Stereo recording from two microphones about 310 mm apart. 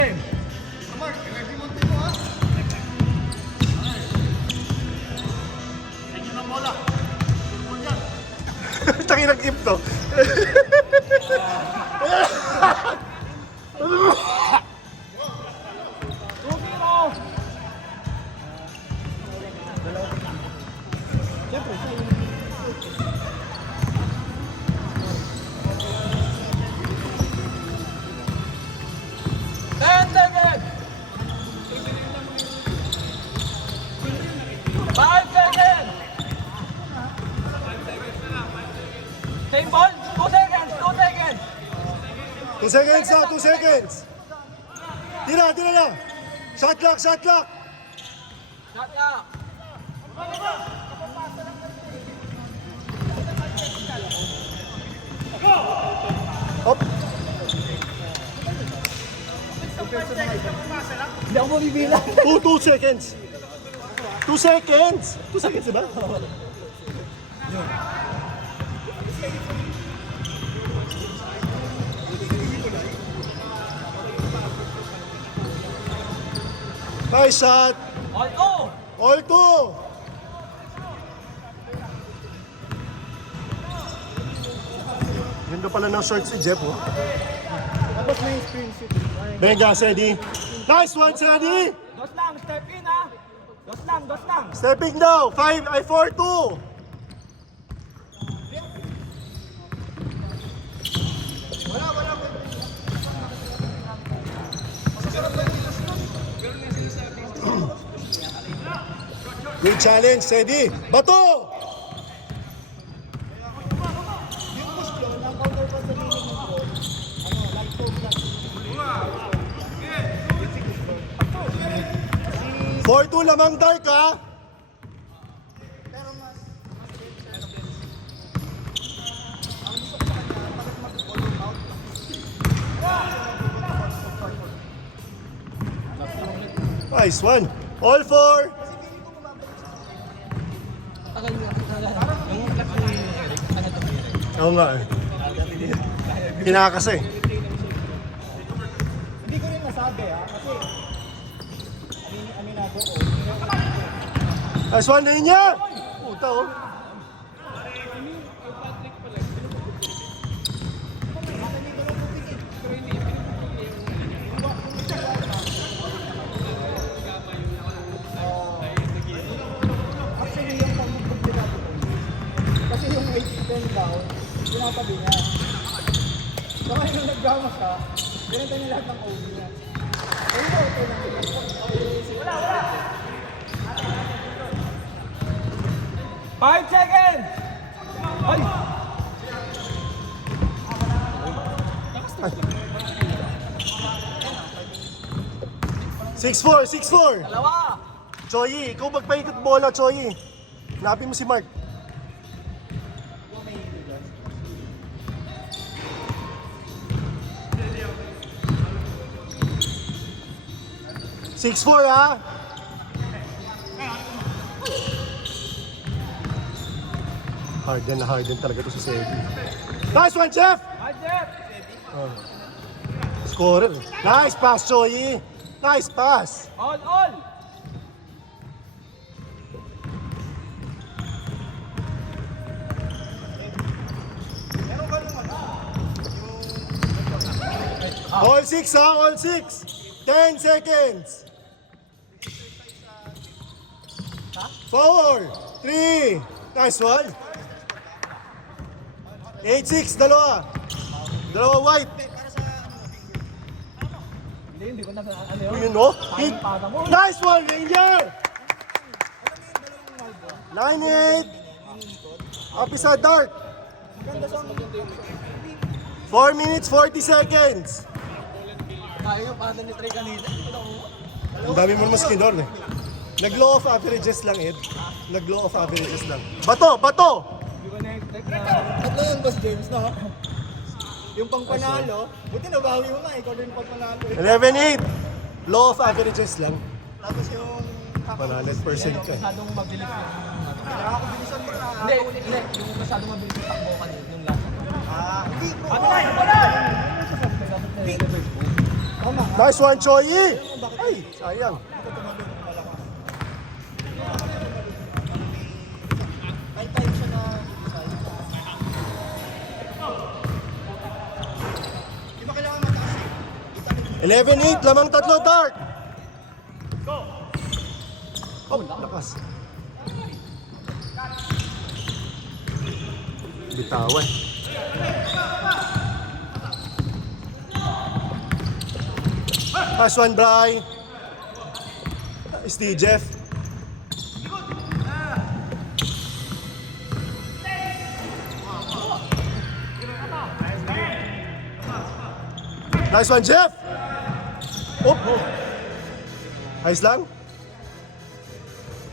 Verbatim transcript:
Taki nag-ip to. Same ball, two seconds, two seconds. Two seconds na, two seconds. Tira, tira lang. Shot lock, shot lock. Shot lock. Hop. Hindi ako mabibilang. Two, two seconds. Two seconds. Two seconds diba? Nice shot! All two! All two! Ganda pala ng shorts si Jeff, oh. Tapos may screen shoot. Venga, Sedi! Nice one, Sedi! Dos lang, step in, ha! Dos lang, dos lang! Stepping daw! Five, ay, four, two! Wala, wala. Good challenge, Sedi. Bato! four two lamang dark, ha? Nice one. All four. Oo nga eh. Kinakas eh. Hindi ko rin nasabi ha, kasi aminado ko. Nice one na niya! Puta oh. Down, pinatabi niya. So ngayon nung nag-drama ka, ganito niya lahat ng O B niya. Ayun ba ito lang niya? Wala, wala! Five seconds! 아이. six four, six four. Dalawa. Choy, ikaw magpaikot bola, Choy. Hanapin mo si Mark. six four ha. Harden na harden talaga to si Sedi. Nice one, Jeff! Hi, Jeff! Oh. Scorer. Nice pass, Choy. Nice pass. All, all. All six ha, all six. ten seconds. Four, three. Nice one. eight six, dalawa. Dalawa white. Hindi, hindi ko na ano yun. Yun o. Nice one, Ranger. nine eight. Apisa dark. four minutes, forty seconds. Ayaw, paano ni Trey kanina? Ang dami mo naman skinor eh. Nag-law of averages lang, Ed. Nag-law of averages lang. Bato! Bato! Tatlo yun, Boss James, no? Yung pang-panalo, buti nabawi mo nga, ikaw din pang-panalo. eleven eight! Law of averages lang. Tapos yung... one hundred percent ka. Masyadong mabilis yung... Kailangan ko bilisan mo na. Hindi, hindi. Yung masyadong mabilis yung takbo ka din, yung last. Ah, hindi po. Ano na? Wala! Nice one, Choy! Ay, sayang. eleven eight, lamang tatlo, Dark! Go! Oh, lakas. Bitawan. Nice one, Bri. Steve Jeff. Nice one, Jeff. Oh, oh. Ayos lang.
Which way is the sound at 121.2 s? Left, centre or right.
Centre.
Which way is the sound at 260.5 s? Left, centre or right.
Centre.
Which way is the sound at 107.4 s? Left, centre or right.
Left.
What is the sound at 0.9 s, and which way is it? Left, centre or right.
Basketball bounce, centre.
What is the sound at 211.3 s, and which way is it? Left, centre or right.
Speech, centre.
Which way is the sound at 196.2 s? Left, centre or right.
Centre.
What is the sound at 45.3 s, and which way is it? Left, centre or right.
A man's voice, left.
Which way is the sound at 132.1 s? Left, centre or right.
Centre.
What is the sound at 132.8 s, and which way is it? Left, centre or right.
Basketball bounce, centre.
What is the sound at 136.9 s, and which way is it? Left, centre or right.
A man's voice, left.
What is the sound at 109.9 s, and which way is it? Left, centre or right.
A man's voice, left.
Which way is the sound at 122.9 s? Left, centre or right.
Centre.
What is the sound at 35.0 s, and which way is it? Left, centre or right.
Basketball bounce, centre.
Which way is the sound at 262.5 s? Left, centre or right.
Centre.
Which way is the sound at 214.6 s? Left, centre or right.
Centre.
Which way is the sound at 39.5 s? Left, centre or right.
Centre.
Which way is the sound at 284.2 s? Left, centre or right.
Centre.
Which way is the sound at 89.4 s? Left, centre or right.
Centre.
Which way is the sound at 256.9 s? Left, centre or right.
Centre.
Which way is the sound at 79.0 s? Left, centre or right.
Left.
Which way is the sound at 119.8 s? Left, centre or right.
Centre.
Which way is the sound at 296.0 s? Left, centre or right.
Centre.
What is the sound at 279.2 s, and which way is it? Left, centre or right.
Speech, centre.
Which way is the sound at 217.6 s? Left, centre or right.
Centre.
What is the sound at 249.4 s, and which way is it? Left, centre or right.
Speech, left.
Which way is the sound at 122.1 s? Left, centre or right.
Centre.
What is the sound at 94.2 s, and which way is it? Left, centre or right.
Speech, centre.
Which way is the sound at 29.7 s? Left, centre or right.
Centre.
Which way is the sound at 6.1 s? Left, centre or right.
Centre.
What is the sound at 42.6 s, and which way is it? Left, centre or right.
A man's voice, left.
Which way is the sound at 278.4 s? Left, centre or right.
Right.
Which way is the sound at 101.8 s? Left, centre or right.
Centre.